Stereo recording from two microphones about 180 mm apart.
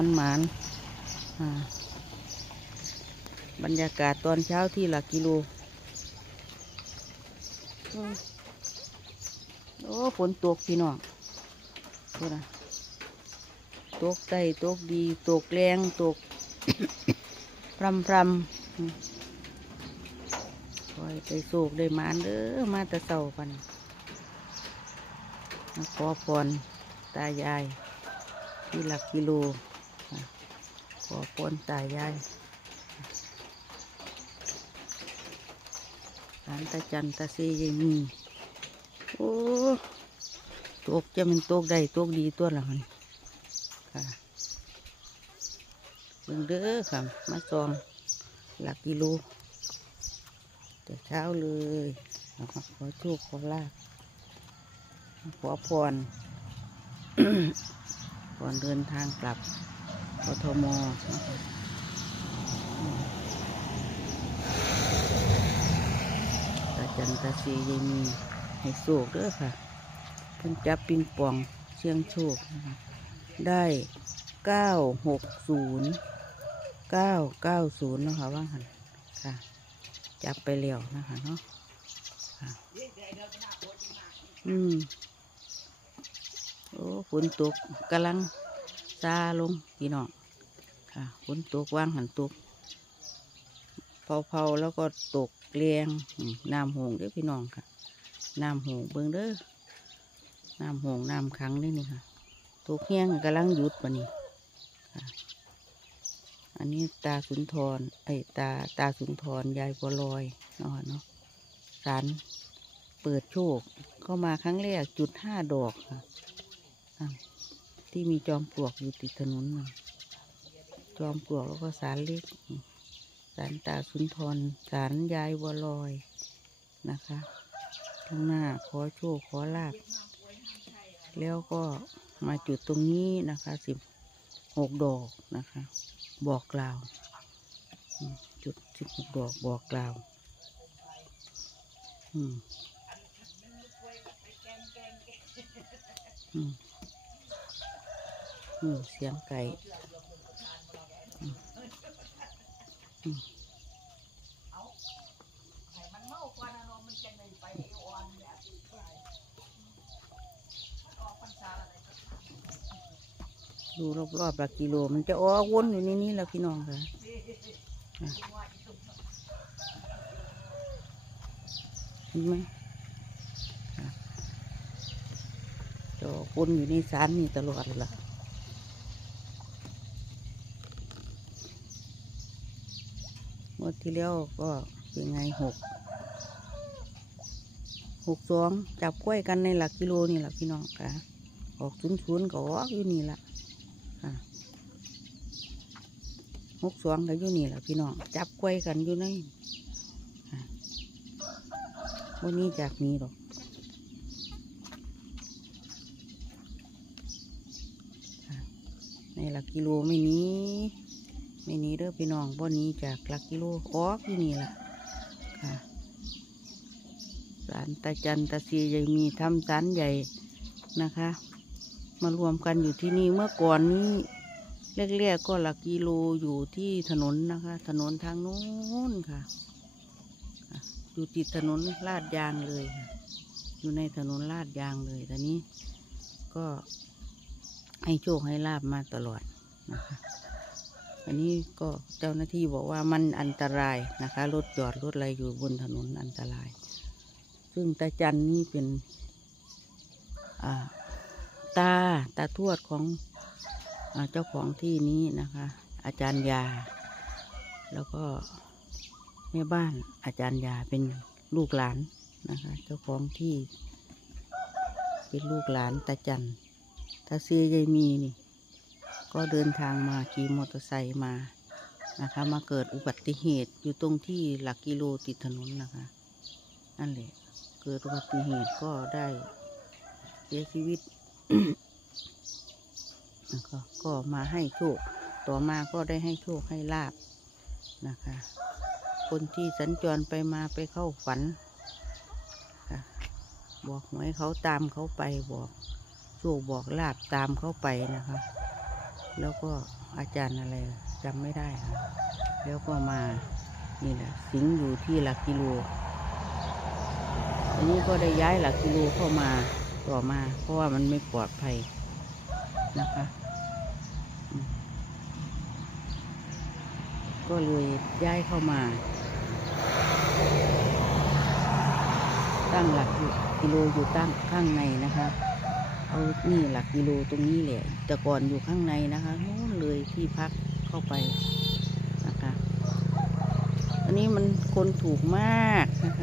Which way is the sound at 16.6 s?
Centre (ahead or behind).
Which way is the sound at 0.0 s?
Centre (ahead or behind).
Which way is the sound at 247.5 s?
10° right (ahead or behind).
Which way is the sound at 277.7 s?
25° right (ahead or behind).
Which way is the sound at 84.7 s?
60° left (ahead or behind).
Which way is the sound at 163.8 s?
15° right (ahead or behind).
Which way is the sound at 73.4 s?
10° right (ahead or behind).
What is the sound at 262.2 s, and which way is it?
Speech, 25° left (ahead or behind).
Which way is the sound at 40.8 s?
Centre (ahead or behind).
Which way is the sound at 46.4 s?
5° right (ahead or behind).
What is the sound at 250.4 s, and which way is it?
Chicken, 10° left (ahead or behind).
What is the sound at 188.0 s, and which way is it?
Speech, 20° right (ahead or behind).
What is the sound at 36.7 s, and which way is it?
Speech, 5° right (ahead or behind).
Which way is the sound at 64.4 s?
65° left (ahead or behind).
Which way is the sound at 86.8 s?
15° right (ahead or behind).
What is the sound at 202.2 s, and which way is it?
Speech, 10° right (ahead or behind).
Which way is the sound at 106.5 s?
Centre (ahead or behind).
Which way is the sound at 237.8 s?
10° right (ahead or behind).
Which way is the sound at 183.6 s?
15° right (ahead or behind).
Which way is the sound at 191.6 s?
15° right (ahead or behind).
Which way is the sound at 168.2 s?
Centre (ahead or behind).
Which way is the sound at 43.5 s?
60° left (ahead or behind).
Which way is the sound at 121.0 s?
5° right (ahead or behind).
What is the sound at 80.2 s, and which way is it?
Speech, 5° right (ahead or behind).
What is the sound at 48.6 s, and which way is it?
Speech, 15° right (ahead or behind).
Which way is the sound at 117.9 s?
5° right (ahead or behind).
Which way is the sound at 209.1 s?
15° right (ahead or behind).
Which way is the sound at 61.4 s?
25° left (ahead or behind).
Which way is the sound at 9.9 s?
5° left (ahead or behind).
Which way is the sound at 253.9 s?
5° left (ahead or behind).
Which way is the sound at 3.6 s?
5° right (ahead or behind).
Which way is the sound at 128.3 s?
10° right (ahead or behind).